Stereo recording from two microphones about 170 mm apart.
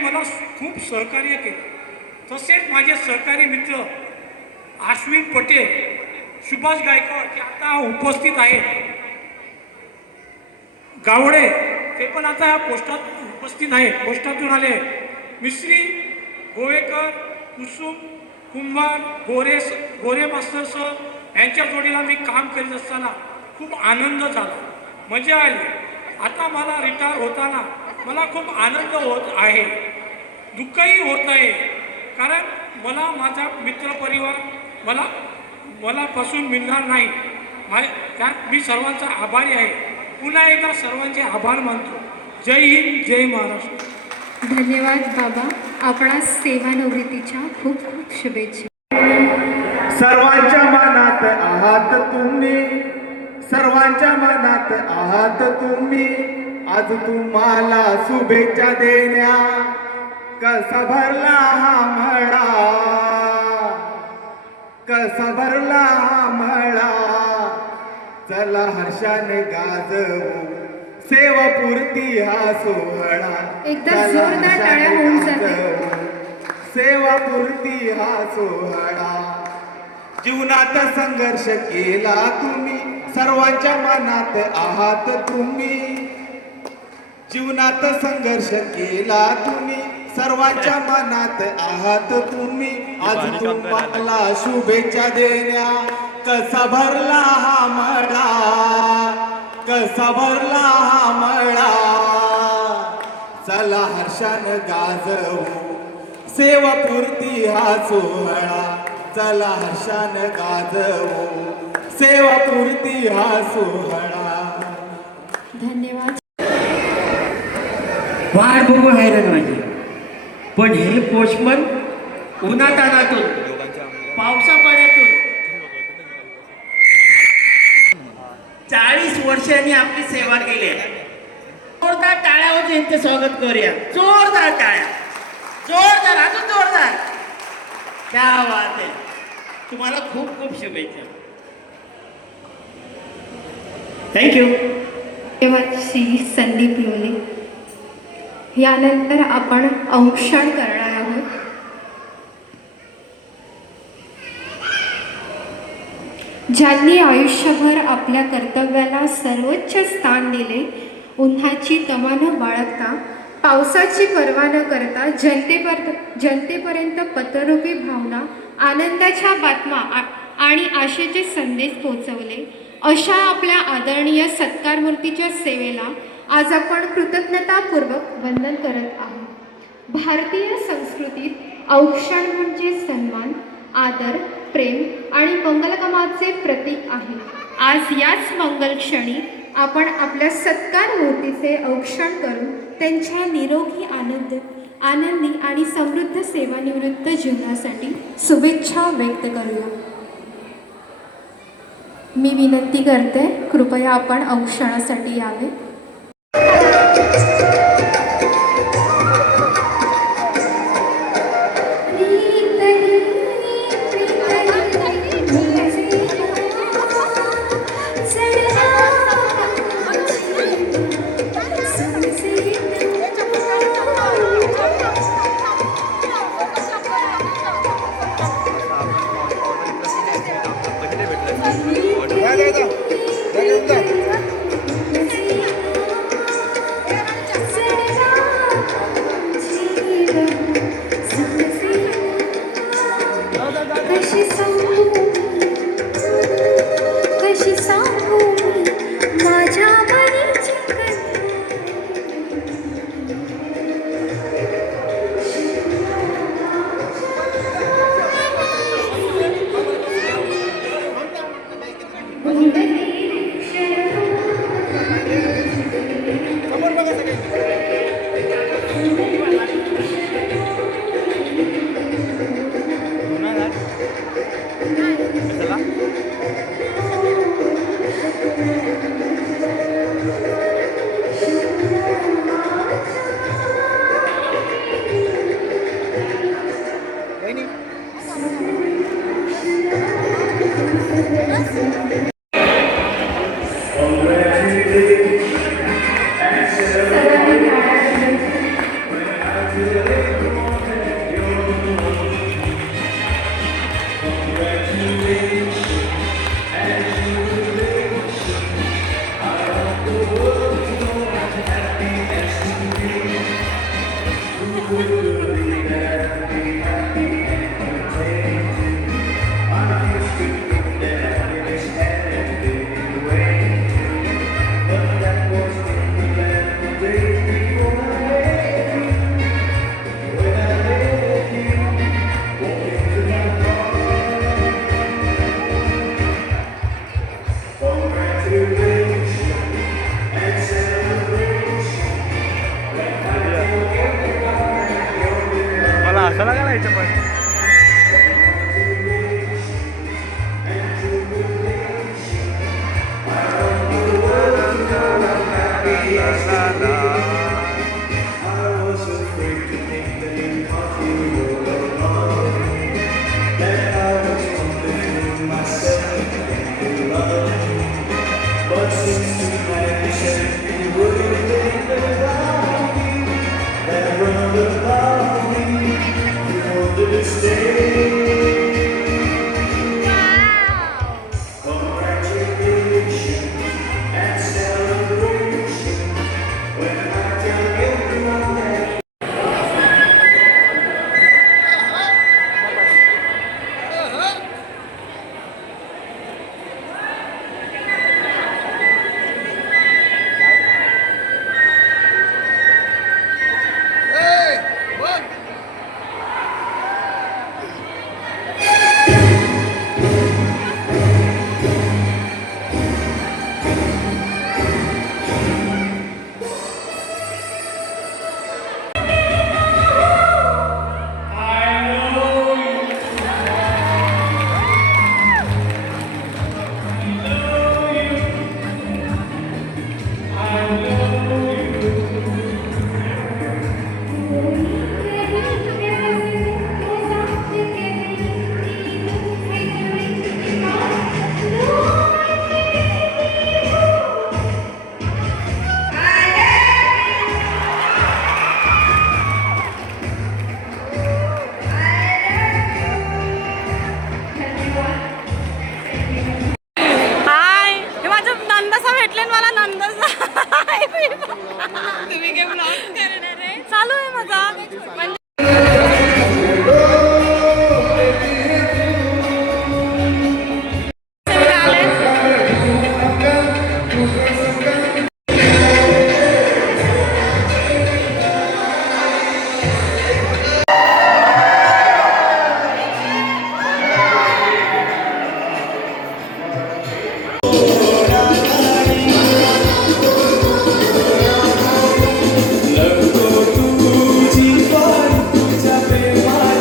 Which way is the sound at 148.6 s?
45° left (ahead or behind).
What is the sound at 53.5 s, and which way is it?
A man's voice, 55° left (ahead or behind).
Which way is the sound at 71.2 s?
90° left.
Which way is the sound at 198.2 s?
30° left (ahead or behind).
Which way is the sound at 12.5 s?
60° left (ahead or behind).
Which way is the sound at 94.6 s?
35° left (ahead or behind).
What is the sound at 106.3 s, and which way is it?
A man's voice, 40° left (ahead or behind).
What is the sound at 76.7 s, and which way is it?
Speech, 40° left (ahead or behind).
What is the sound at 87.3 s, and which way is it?
Speech, 40° left (ahead or behind).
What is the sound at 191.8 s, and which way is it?
A woman's voice, 65° left (ahead or behind).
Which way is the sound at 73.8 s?
40° left (ahead or behind).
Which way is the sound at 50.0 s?
55° left (ahead or behind).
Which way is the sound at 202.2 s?
25° left (ahead or behind).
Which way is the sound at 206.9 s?
60° left (ahead or behind).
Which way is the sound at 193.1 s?
35° left (ahead or behind).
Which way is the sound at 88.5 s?
40° left (ahead or behind).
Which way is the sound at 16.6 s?
35° left (ahead or behind).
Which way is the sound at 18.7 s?
30° left (ahead or behind).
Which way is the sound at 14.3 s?
35° left (ahead or behind).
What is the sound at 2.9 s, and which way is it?
A man's voice, 40° left (ahead or behind).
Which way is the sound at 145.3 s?
45° left (ahead or behind).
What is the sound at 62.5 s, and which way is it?
Carnatic music, 90° left.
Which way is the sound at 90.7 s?
40° left (ahead or behind).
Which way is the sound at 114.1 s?
35° left (ahead or behind).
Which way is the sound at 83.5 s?
40° left (ahead or behind).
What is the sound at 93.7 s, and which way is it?
Speech, 35° left (ahead or behind).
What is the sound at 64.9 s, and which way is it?
Music, 90° left.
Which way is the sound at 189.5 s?
60° left (ahead or behind).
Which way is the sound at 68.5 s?
90° left.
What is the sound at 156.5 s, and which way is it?
A woman's voice, 40° left (ahead or behind).